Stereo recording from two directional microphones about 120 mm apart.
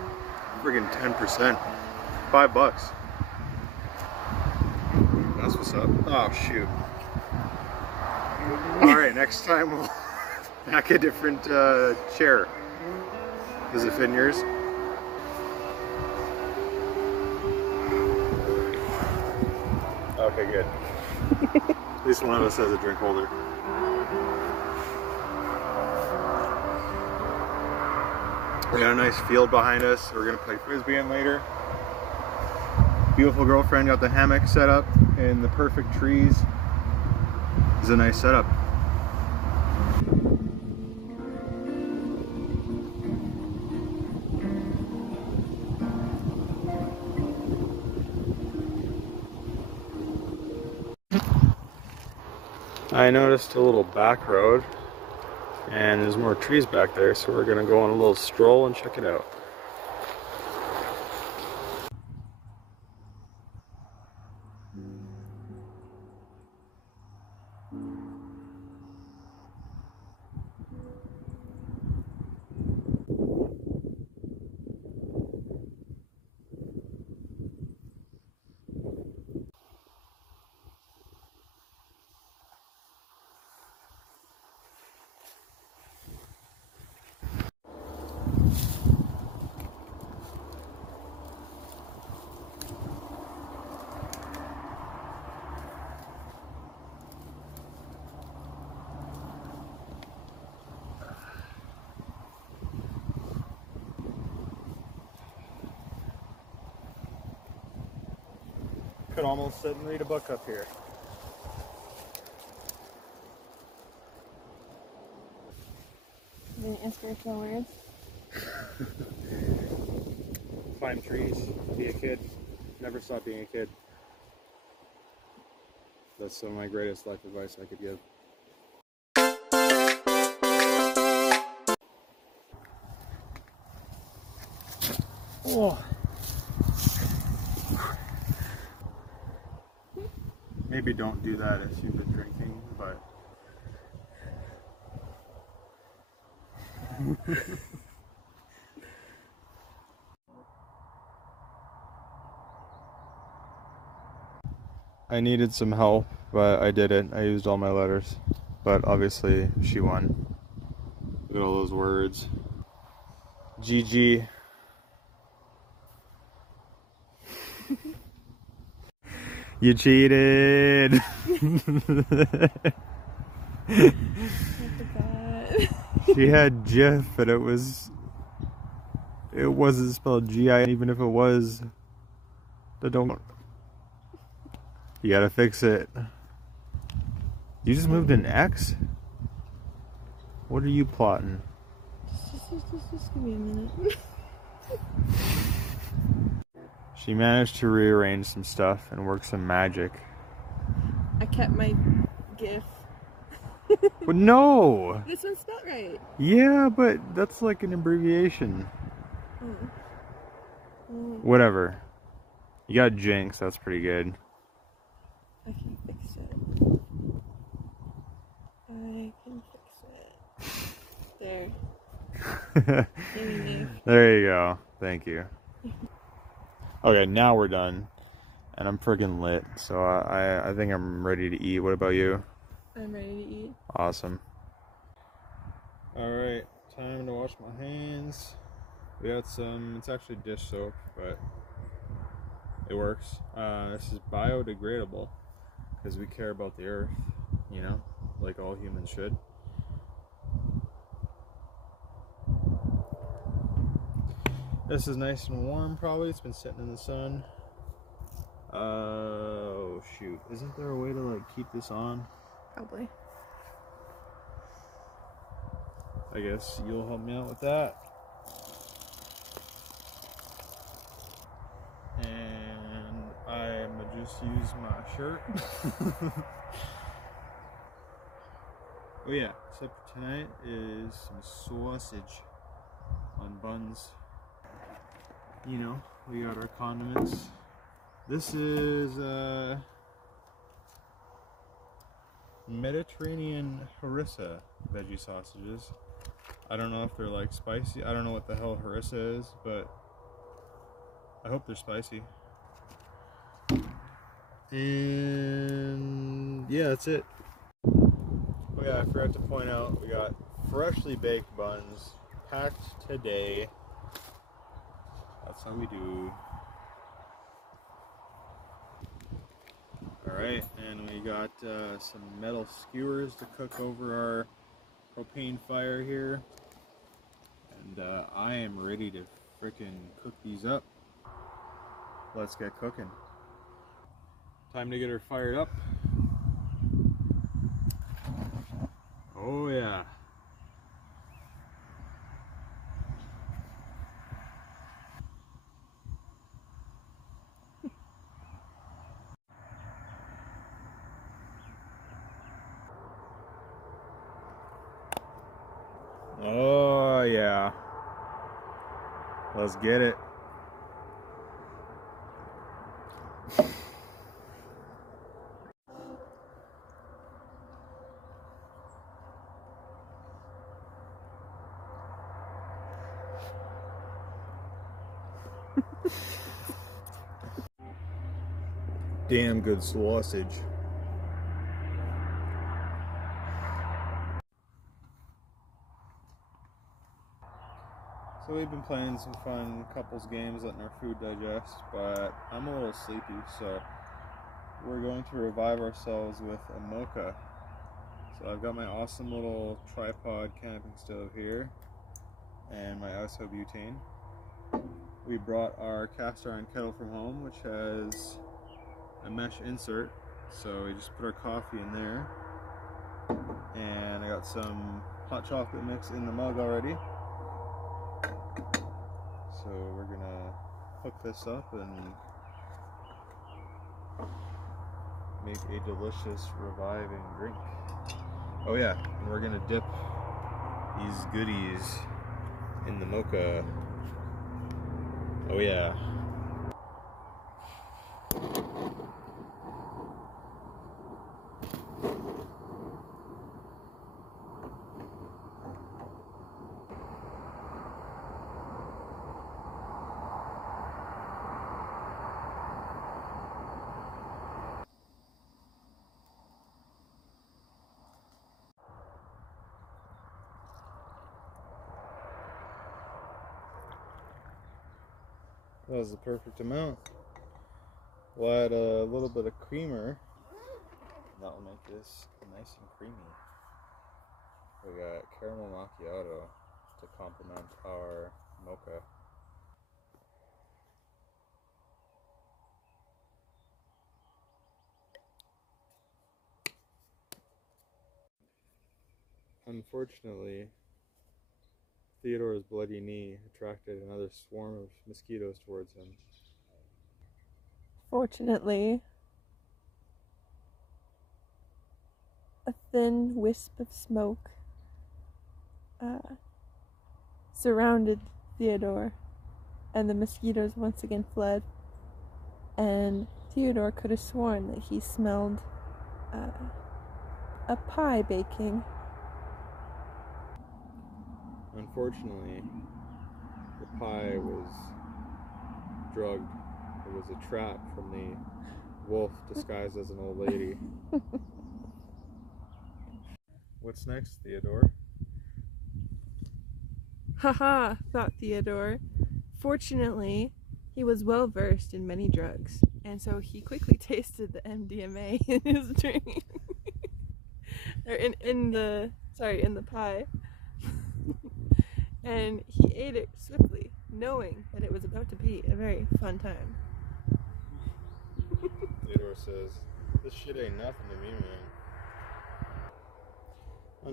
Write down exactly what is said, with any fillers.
Friggin' ten percent. Five bucks. That's what's up. Oh, shoot. Alright, next time we'll pack a different uh, chair. Does it fit in yours? Okay, good. At least one of us has a drink holder. We got a nice field behind us. We're gonna play frisbee in later. Beautiful girlfriend got the hammock set up and the perfect trees. It's a nice setup. I noticed a little back road and there's more trees back there, so we're gonna go on a little stroll and check it out. Could almost sit and read a book up here. Any inspirational words? Climb trees, be a kid, never stop being a kid. That's some of my greatest life advice I could give. Oh. Maybe don't do that if you've been drinking, but I needed some help, but I did it. I used all my letters, but obviously she won. Look at all those words. G G. You cheated! She had Jif, but it was... It wasn't spelled G I, even if it was. But don't... You gotta fix it. You just moved an X? What are you plotting? Just, just, just, just give me a minute. She managed to rearrange some stuff and work some magic. I kept my GIF. Well, no! This one's spelled right. Yeah, but that's like an abbreviation. Oh. Mm. Whatever. You got Jinx, that's pretty good. I can fix it. I can fix it. There. There you go. Thank you. Okay, now we're done, and I'm freaking lit, so I, I think I'm ready to eat. What about you? I'm ready to eat. Awesome. Alright, time to wash my hands. We got some, it's actually dish soap, but it works. Uh, this is biodegradable, because we care about the earth, you know, like all humans should. This is nice and warm, probably. It's been sitting in the sun. Uh, oh, shoot. Isn't there a way to, like, keep this on? Probably. I guess you'll help me out with that. And I'm gonna just use my shirt. Oh, yeah. Except for tonight is some sausage on buns. You know, we got our condiments. This is uh, Mediterranean harissa veggie sausages. I don't know if they're like spicy. I don't know what the hell harissa is, but I hope they're spicy. And yeah, that's it. Oh yeah, I forgot to point out, we got freshly baked buns packed today. That's how we do. Alright, and we got uh, some metal skewers to cook over our propane fire here. And uh, I am ready to frickin' cook these up. Let's get cooking. Time to get her fired up. Oh yeah. Oh yeah. Let's get it. Damn good sausage. So we've been playing some fun couples games, letting our food digest, but I'm a little sleepy, so we're going to revive ourselves with a mocha. So I've got my awesome little tripod camping stove here and my isobutane. We brought our cast iron kettle from home, which has a mesh insert, so we just put our coffee in there, and I got some hot chocolate mix in the mug already. So we're gonna hook this up and make a delicious reviving drink. Oh yeah, and we're gonna dip these goodies in the mocha. Oh yeah. That was the perfect amount. We'll add a little bit of creamer. That will make this nice and creamy. We got caramel macchiato to complement our mocha. Unfortunately, Theodore's bloody knee attracted another swarm of mosquitoes towards him. Fortunately, a thin wisp of smoke uh, surrounded Theodore, and the mosquitoes once again fled, and Theodore could have sworn that he smelled uh, a pie baking. Unfortunately, the pie was drugged. It was a trap from the wolf disguised as an old lady. What's next, Theodore? Haha, thought Theodore. Fortunately, he was well versed in many drugs, and so he quickly tasted the M D M A in his drink. or in, in the, sorry, in the pie. And he ate it swiftly, knowing that it was about to be a very fun time. Theodore says, "This shit ain't nothing to me, man."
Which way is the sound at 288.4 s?
35° left (ahead or behind).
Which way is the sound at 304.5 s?
90° left.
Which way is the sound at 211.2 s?
15° right (ahead or behind).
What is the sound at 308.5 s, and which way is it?
Speech, 40° left (ahead or behind).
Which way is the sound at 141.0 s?
25° left (ahead or behind).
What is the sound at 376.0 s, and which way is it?
Music, 25° left (ahead or behind).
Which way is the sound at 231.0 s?
10° right (ahead or behind).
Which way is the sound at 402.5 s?
30° left (ahead or behind).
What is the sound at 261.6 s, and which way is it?
Speech, 55° left (ahead or behind).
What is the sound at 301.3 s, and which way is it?
Speech, 50° left (ahead or behind).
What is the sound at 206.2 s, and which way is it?
Speech, 20° right (ahead or behind).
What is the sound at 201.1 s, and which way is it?
Speech, 55° left (ahead or behind).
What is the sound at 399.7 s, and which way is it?
Speech, 35° left (ahead or behind).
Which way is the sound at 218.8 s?
90° left.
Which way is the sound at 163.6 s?
45° right (ahead or behind).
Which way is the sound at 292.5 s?
50° left (ahead or behind).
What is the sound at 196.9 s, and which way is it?
Speech, 35° right (ahead or behind).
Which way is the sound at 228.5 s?
50° right (ahead or behind).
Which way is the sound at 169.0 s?
15° right (ahead or behind).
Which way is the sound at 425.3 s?
30° left (ahead or behind).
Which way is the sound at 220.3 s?
Centre (ahead or behind).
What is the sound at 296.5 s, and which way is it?
Speech, 50° left (ahead or behind).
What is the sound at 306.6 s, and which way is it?
Speech, 75° left (ahead or behind).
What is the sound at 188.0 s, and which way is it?
Speech, 25° right (ahead or behind).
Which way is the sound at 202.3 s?
70° left (ahead or behind).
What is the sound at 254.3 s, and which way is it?
Speech, 40° left (ahead or behind).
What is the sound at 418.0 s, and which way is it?
Music, 20° right (ahead or behind).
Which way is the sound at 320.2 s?
35° left (ahead or behind).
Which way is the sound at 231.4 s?
5° left (ahead or behind).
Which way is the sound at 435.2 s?
80° left.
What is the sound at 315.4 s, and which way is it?
Speech, 50° left (ahead or behind).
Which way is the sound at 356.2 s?
65° left (ahead or behind).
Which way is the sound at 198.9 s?
15° right (ahead or behind).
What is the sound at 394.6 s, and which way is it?
Speech, 25° left (ahead or behind).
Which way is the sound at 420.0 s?
25° left (ahead or behind).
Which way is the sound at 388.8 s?
35° left (ahead or behind).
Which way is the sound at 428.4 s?
30° left (ahead or behind).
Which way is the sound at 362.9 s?
25° left (ahead or behind).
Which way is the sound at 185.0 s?
25° right (ahead or behind).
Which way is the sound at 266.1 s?
75° left (ahead or behind).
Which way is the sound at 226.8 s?
65° right (ahead or behind).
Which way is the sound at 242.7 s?
45° left (ahead or behind).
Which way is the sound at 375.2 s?
20° left (ahead or behind).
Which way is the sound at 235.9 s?
45° left (ahead or behind).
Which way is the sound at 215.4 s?
75° left (ahead or behind).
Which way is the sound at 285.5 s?
30° left (ahead or behind).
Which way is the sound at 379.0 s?
40° left (ahead or behind).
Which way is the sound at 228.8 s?
50° right (ahead or behind).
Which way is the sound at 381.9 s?
35° left (ahead or behind).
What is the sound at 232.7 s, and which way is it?
Speech, 35° left (ahead or behind).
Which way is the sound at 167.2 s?
20° right (ahead or behind).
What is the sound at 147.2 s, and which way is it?
Speech, 45° left (ahead or behind).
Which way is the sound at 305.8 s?
55° left (ahead or behind).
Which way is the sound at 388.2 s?
40° left (ahead or behind).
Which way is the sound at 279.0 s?
50° left (ahead or behind).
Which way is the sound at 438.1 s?
30° left (ahead or behind).